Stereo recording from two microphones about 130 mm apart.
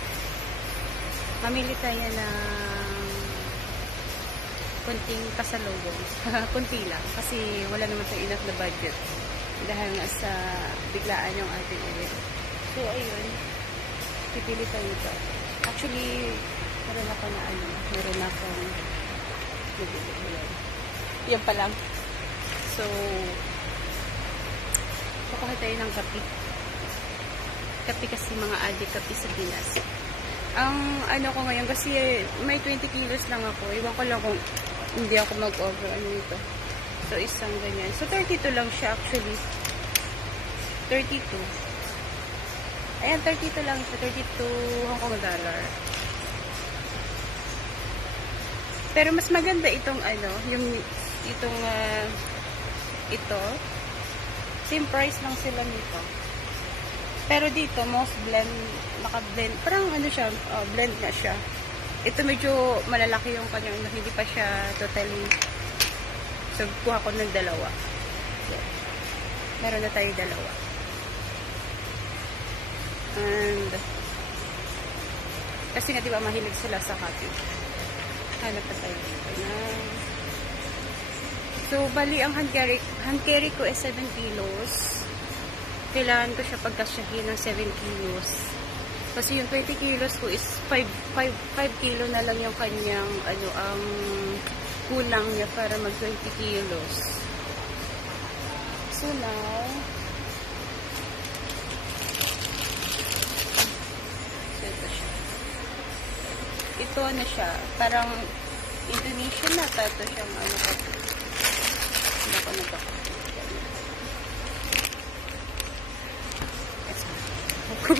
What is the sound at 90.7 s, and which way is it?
Speech, 5° right (ahead or behind).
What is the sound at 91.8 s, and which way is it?
Speech, 20° right (ahead or behind).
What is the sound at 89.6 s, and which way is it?
Speech, 25° right (ahead or behind).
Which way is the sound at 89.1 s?
10° right (ahead or behind).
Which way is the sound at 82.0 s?
15° right (ahead or behind).